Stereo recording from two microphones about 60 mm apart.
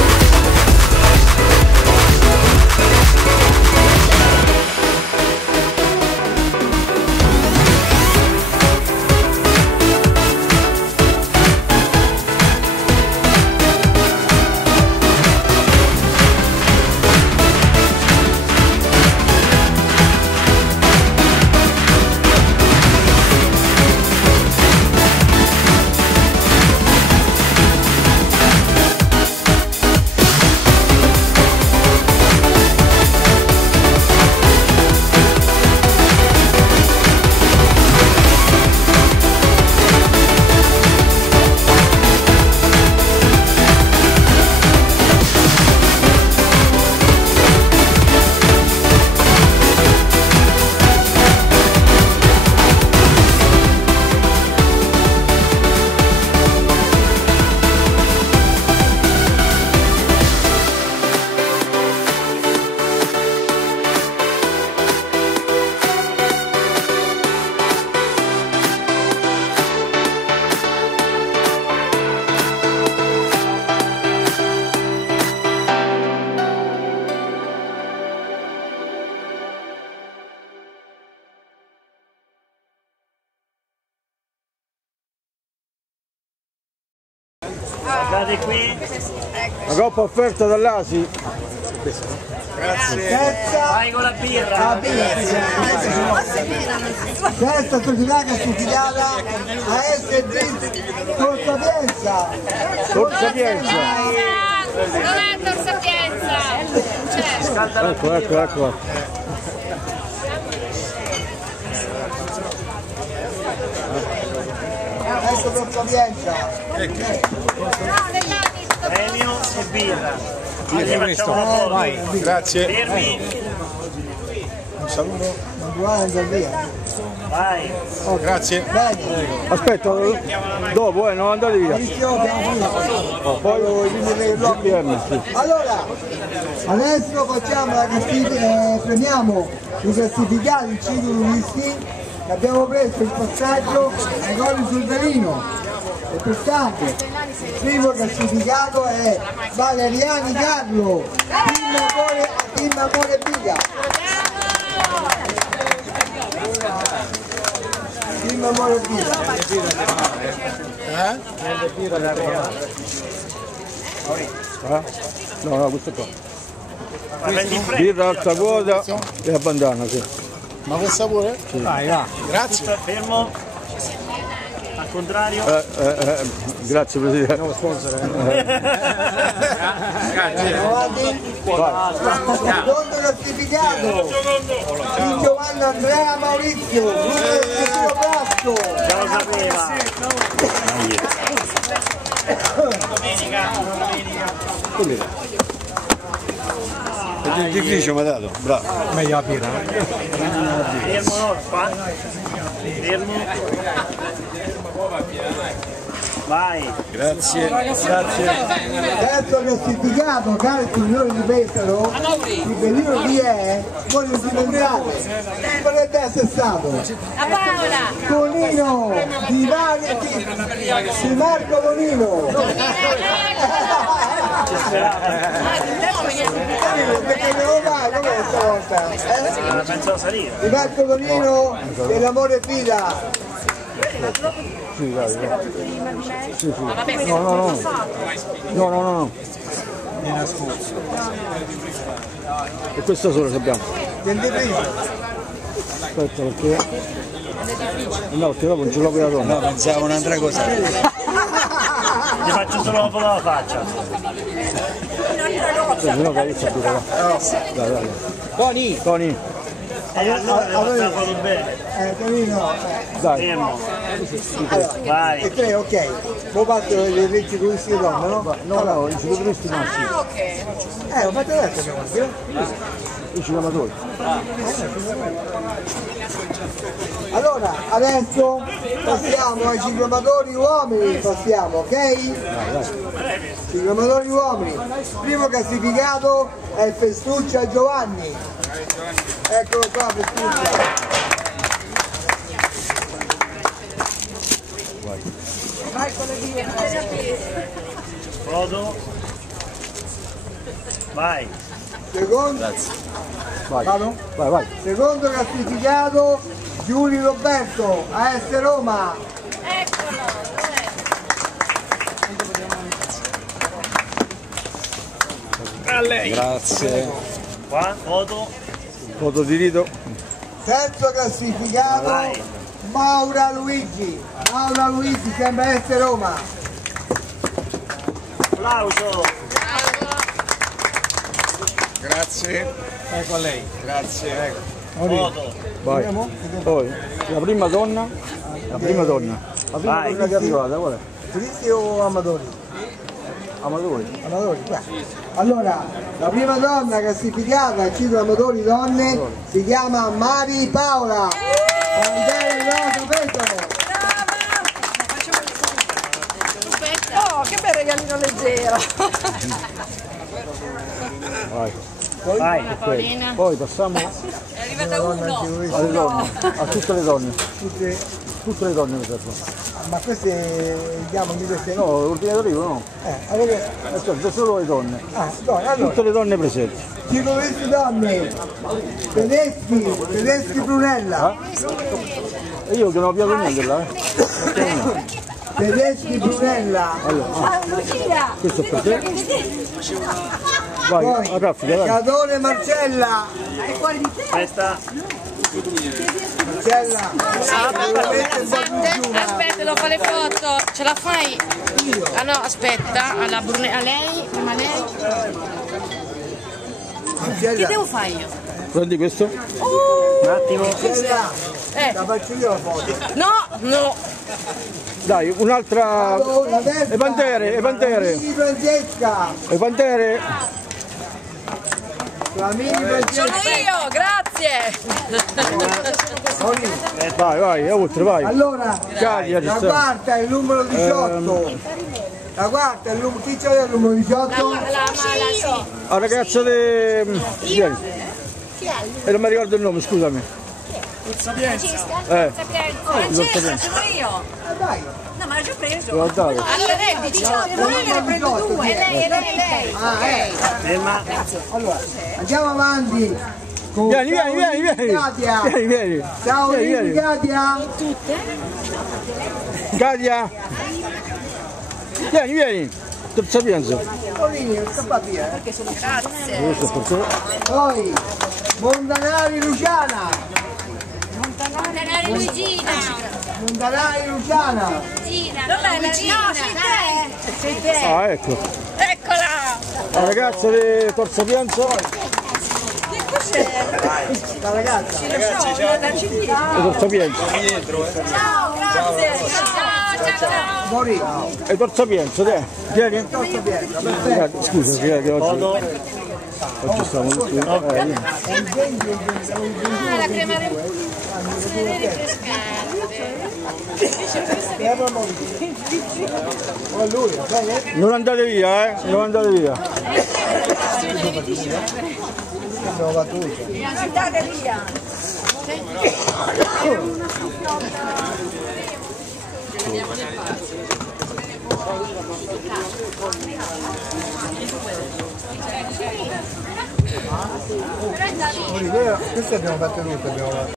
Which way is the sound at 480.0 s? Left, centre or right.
Left.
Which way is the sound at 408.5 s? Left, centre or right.
Centre.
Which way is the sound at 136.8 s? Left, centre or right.
Left.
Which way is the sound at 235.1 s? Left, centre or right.
Left.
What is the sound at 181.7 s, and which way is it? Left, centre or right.
A man's voice, left.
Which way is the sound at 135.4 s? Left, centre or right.
Left.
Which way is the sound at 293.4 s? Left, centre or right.
Left.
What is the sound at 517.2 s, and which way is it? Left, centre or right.
Speech, centre.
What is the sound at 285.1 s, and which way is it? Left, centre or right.
A man's voice, left.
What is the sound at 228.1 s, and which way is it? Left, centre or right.
Speech, left.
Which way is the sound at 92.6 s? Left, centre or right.
Centre.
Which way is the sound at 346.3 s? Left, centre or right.
Left.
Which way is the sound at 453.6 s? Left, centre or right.
Left.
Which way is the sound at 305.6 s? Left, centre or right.
Right.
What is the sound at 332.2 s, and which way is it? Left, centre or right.
Speech, left.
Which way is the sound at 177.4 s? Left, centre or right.
Left.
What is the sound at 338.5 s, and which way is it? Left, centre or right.
Speech, left.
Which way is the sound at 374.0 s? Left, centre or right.
Left.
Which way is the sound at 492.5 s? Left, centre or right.
Left.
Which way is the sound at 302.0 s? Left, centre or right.
Left.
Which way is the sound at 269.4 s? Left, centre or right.
Centre.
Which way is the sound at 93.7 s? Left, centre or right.
Left.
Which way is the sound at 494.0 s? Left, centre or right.
Left.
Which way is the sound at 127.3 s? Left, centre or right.
Left.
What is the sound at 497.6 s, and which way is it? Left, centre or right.
Speech, centre.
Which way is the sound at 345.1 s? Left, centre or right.
Left.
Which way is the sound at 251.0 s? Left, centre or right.
Left.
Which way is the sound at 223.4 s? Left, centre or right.
Left.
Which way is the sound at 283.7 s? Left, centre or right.
Left.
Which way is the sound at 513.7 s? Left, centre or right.
Centre.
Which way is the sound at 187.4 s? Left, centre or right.
Centre.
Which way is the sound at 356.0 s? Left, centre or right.
Centre.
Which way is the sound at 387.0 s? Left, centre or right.
Left.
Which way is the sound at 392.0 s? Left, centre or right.
Right.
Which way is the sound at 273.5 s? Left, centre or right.
Centre.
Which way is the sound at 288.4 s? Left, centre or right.
Right.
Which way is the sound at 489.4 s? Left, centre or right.
Centre.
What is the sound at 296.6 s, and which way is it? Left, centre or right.
Speech, centre.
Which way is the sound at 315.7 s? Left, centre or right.
Centre.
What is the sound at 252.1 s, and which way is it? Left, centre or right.
A man's voice, left.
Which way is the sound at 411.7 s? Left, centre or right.
Right.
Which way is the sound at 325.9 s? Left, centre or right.
Right.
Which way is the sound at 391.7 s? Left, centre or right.
Right.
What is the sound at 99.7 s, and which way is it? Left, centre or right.
Speech, left.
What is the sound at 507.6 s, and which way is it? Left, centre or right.
Speech, left.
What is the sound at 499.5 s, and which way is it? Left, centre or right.
Speech, centre.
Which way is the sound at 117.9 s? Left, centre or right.
Right.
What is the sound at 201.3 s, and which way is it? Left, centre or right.
Speech, left.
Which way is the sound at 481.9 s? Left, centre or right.
Right.